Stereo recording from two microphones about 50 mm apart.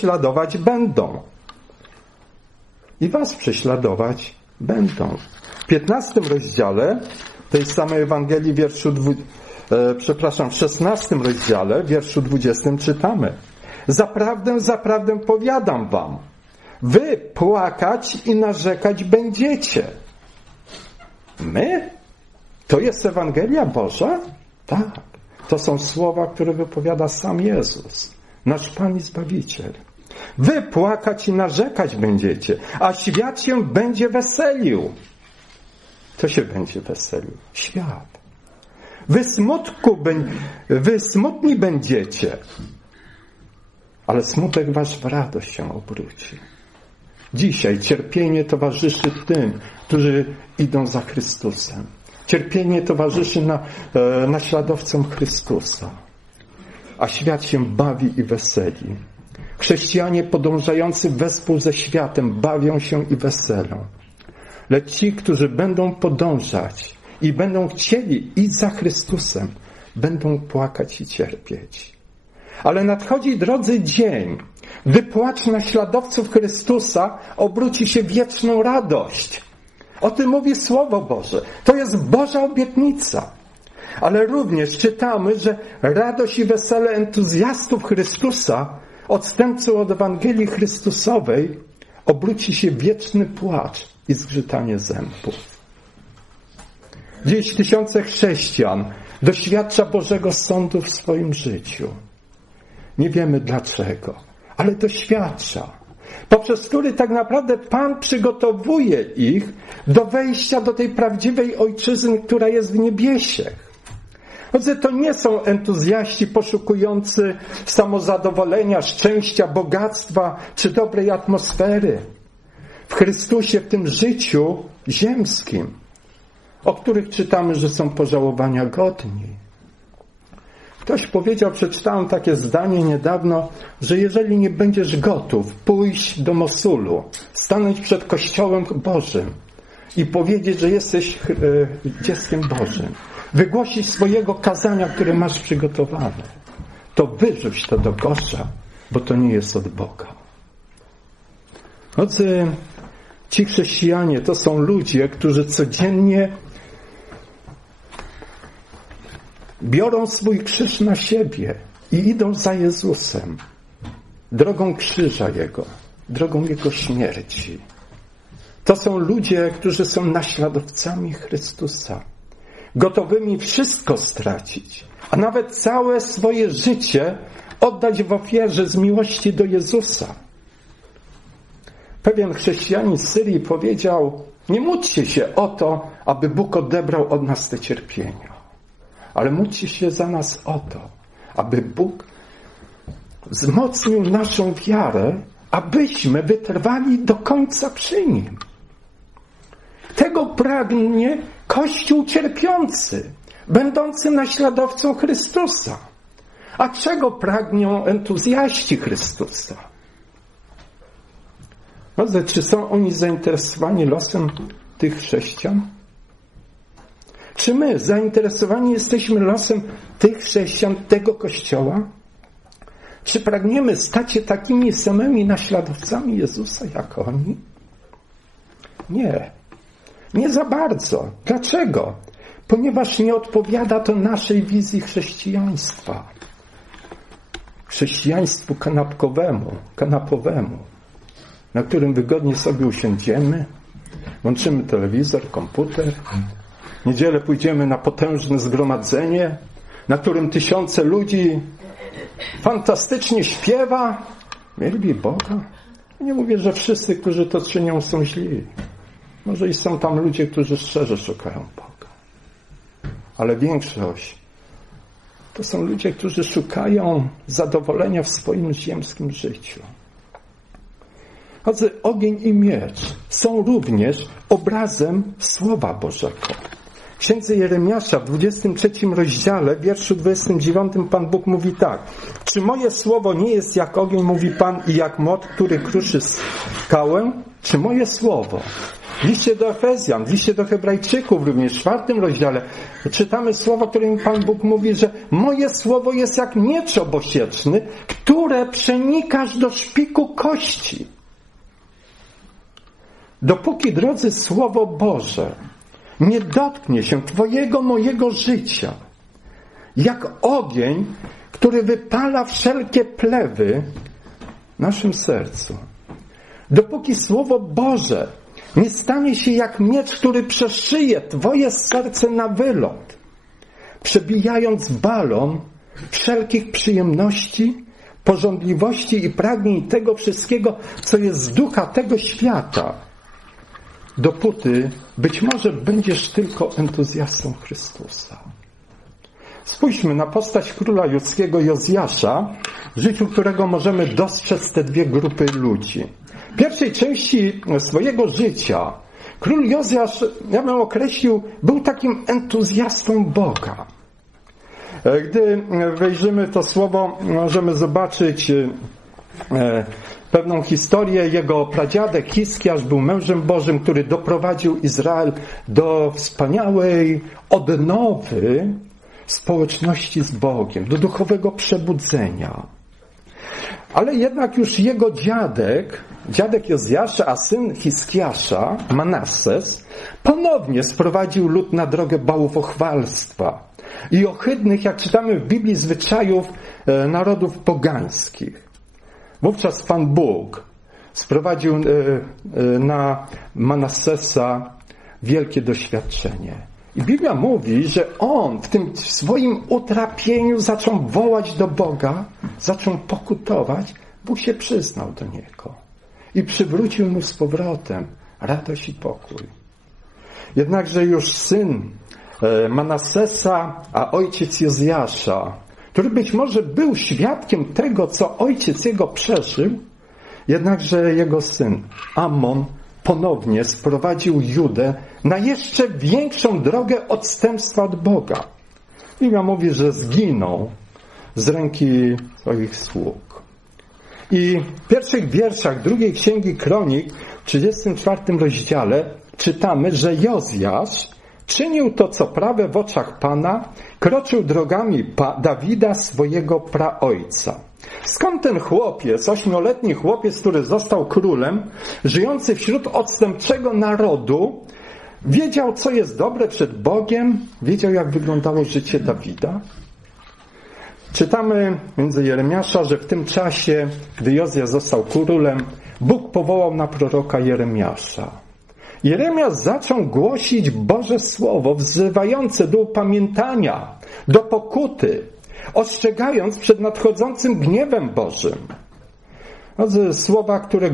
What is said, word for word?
prześladować będą. I was prześladować będą. W piętnastym rozdziale tej samej Ewangelii, wierszu dwu, e, przepraszam, w szesnastym rozdziale, wierszu dwudziestym czytamy: Zaprawdę, zaprawdę powiadam wam, wy płakać i narzekać będziecie. My? To jest Ewangelia Boża? Tak. To są słowa, które wypowiada sam Jezus, nasz Pan i Zbawiciel. Wy płakać i narzekać będziecie, a świat się będzie weselił. Kto się będzie weselił? Świat. Wy, smutku, wy smutni będziecie, ale smutek wasz w radość się obróci. Dzisiaj cierpienie towarzyszy tym, którzy idą za Chrystusem. Cierpienie towarzyszy na, e, naśladowcom Chrystusa. A świat się bawi i weseli. Chrześcijanie podążający wespół ze światem bawią się i weselą. Lecz ci, którzy będą podążać i będą chcieli iść za Chrystusem, będą płakać i cierpieć. Ale nadchodzi, drodzy, dzień, gdy płacz naśladowców Chrystusa obróci się w wieczną radość. O tym mówi Słowo Boże. To jest Boża obietnica. Ale również czytamy, że radość i wesele entuzjastów Chrystusa, odstępców od Ewangelii Chrystusowej, obróci się w wieczny płacz i zgrzytanie zębów. Dziś tysiące chrześcijan doświadcza Bożego sądu w swoim życiu. Nie wiemy dlaczego, ale doświadcza. Poprzez który tak naprawdę Pan przygotowuje ich do wejścia do tej prawdziwej ojczyzny, która jest w niebiesiech. To nie są entuzjaści poszukujący samozadowolenia, szczęścia, bogactwa czy dobrej atmosfery w Chrystusie, w tym życiu ziemskim, o których czytamy, że są pożałowania godni. Ktoś powiedział, przeczytałem takie zdanie niedawno, że jeżeli nie będziesz gotów pójść do Mosulu, stanąć przed Kościołem Bożym i powiedzieć, że jesteś dzieckiem Bożym, wygłosić swojego kazania, które masz przygotowane, to wyrzuć to do kosza, bo to nie jest od Boga. Drodzy, ci chrześcijanie to są ludzie, którzy codziennie biorą swój krzyż na siebie i idą za Jezusem, drogą krzyża Jego, drogą Jego śmierci. To są ludzie, którzy są naśladowcami Chrystusa, gotowymi wszystko stracić, a nawet całe swoje życie oddać w ofierze z miłości do Jezusa. Pewien chrześcijanin z Syrii powiedział: nie módlcie się o to, aby Bóg odebrał od nas te cierpienia, ale módlcie się za nas o to, aby Bóg wzmocnił naszą wiarę, abyśmy wytrwali do końca przy Nim. Tego pragnie Kościół cierpiący, będący naśladowcą Chrystusa. A czego pragną entuzjaści Chrystusa? No, czy są oni zainteresowani losem tych chrześcijan? Czy my zainteresowani jesteśmy losem tych chrześcijan, tego Kościoła? Czy pragniemy stać się takimi samymi naśladowcami Jezusa jak oni? Nie. Nie za bardzo. Dlaczego? Ponieważ nie odpowiada to naszej wizji chrześcijaństwa. Chrześcijaństwu kanapkowemu, kanapowemu. na którym wygodnie sobie usiądziemy, włączymy telewizor, komputer. W niedzielę pójdziemy na potężne zgromadzenie, na którym tysiące ludzi fantastycznie śpiewa. Wielbi Boga. Nie mówię, że wszyscy, którzy to czynią, są źli. Może i są tam ludzie, którzy szczerze szukają Boga. Ale większość to są ludzie, którzy szukają zadowolenia w swoim ziemskim życiu. Ogień i miecz są również obrazem Słowa Bożego. W Księdze Jeremiasza w dwudziestym trzecim rozdziale, w wierszu dwudziestym dziewiątym Pan Bóg mówi tak. Czy moje słowo nie jest jak ogień, mówi Pan, i jak młot, który kruszy skałę? Czy moje słowo? W liście do Efezjan, w liście do Hebrajczyków, również w czwartym rozdziale, czytamy słowo, którym Pan Bóg mówi, że moje słowo jest jak miecz obosieczny, które przenikasz do szpiku kości. Dopóki, drodzy, Słowo Boże nie dotknie się Twojego, mojego życia, jak ogień, który wypala wszelkie plewy w naszym sercu. Dopóki Słowo Boże nie stanie się jak miecz, który przeszyje Twoje serce na wylot, przebijając balon wszelkich przyjemności, pożądliwości i pragnień tego wszystkiego, co jest z ducha tego świata, dopóty być może będziesz tylko entuzjastą Chrystusa. Spójrzmy na postać króla judzkiego Jozjasza, w życiu którego możemy dostrzec te dwie grupy ludzi. W pierwszej części swojego życia król Jozjasz, ja bym określił, był takim entuzjastą Boga. Gdy wejrzymy to słowo, możemy zobaczyć pewną historię. Jego pradziadek Hiskiasz był mężem Bożym, który doprowadził Izrael do wspaniałej odnowy społeczności z Bogiem, do duchowego przebudzenia. Ale jednak już jego dziadek, dziadek Jozjasza, a syn Hiskiasza, Manasses, ponownie sprowadził lud na drogę bałwochwalstwa i ohydnych, jak czytamy w Biblii, zwyczajów narodów pogańskich. Wówczas Pan Bóg sprowadził na Manassesa wielkie doświadczenie. I Biblia mówi, że on w tym swoim utrapieniu zaczął wołać do Boga, zaczął pokutować. Bóg się przyznał do niego i przywrócił mu z powrotem radość i pokój. Jednakże już syn Manassesa, a ojciec Jozjasza, który być może był świadkiem tego, co ojciec jego przeżył, jednakże jego syn Amon ponownie sprowadził Judę na jeszcze większą drogę odstępstwa od Boga. Biblia mówi, że zginął z ręki swoich sług. I w pierwszych wierszach drugiej Księgi Kronik, w trzydziestym czwartym rozdziale, czytamy, że Jozjasz czynił to, co prawe w oczach Pana, kroczył drogami pa- Dawida, swojego praojca. Skąd ten chłopiec, ośmioletni chłopiec, który został królem, żyjący wśród odstępczego narodu, wiedział, co jest dobre przed Bogiem, wiedział, jak wyglądało życie Dawida? Czytamy między Jeremiasza, że w tym czasie, gdy Jozjasz został królem, Bóg powołał na proroka Jeremiasza. Jeremiasz zaczął głosić Boże Słowo, wzywające do upamiętania, do pokuty, ostrzegając przed nadchodzącym gniewem Bożym. Słowa, które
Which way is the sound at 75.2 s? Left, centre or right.
Left.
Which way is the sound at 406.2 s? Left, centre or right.
Left.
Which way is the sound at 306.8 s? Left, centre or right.
Left.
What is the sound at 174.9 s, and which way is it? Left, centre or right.
A woman's voice, centre.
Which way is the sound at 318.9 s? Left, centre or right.
Centre.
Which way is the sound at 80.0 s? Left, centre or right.
Centre.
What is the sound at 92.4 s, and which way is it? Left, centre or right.
Speech, left.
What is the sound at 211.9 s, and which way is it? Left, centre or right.
A man's voice, centre.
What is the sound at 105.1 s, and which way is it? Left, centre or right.
A man's voice, centre.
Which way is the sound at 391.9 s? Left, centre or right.
Centre.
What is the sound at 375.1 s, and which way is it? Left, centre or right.
A man's voice, right.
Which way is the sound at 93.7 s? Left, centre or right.
Left.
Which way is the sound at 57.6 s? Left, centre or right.
Centre.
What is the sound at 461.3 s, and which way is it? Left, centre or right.
A man's voice, centre.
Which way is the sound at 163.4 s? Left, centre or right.
Centre.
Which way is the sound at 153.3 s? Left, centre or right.
Left.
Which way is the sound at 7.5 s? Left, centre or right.
Centre.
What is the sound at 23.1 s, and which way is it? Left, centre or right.
A man's voice, centre.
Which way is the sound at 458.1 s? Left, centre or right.
Centre.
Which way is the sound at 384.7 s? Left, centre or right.
Left.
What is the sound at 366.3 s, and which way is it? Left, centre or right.
Speech, centre.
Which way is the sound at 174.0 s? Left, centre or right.
Left.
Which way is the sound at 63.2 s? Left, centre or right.
Centre.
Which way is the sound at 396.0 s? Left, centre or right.
Centre.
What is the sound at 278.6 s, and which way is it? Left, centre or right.
A man's voice, centre.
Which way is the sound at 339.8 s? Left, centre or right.
Centre.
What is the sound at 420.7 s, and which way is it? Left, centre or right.
Speech, centre.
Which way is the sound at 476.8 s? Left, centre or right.
Left.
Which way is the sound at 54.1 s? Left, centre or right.
Centre.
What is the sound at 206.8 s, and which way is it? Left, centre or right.
A man's voice, centre.